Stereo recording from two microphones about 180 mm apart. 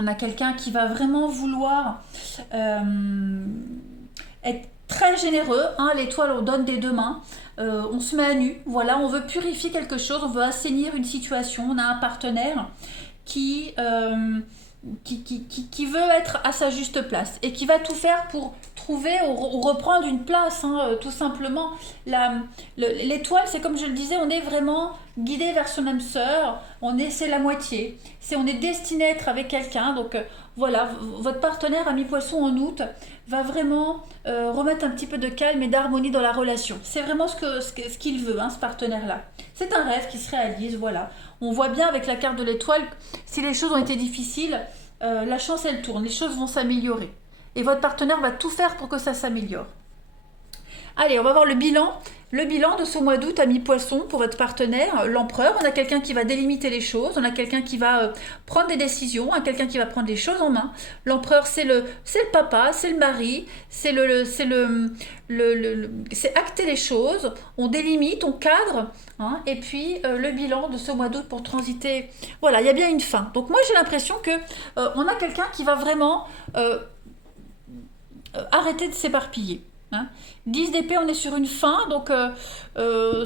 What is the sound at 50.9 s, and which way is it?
A woman's voice, 30° right (ahead or behind).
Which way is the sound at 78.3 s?
30° right (ahead or behind).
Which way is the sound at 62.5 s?
55° right (ahead or behind).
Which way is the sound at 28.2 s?
40° right (ahead or behind).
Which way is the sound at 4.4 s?
35° right (ahead or behind).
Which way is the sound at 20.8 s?
40° right (ahead or behind).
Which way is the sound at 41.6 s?
30° right (ahead or behind).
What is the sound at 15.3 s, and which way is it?
A woman's voice, 30° right (ahead or behind).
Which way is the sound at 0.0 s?
25° right (ahead or behind).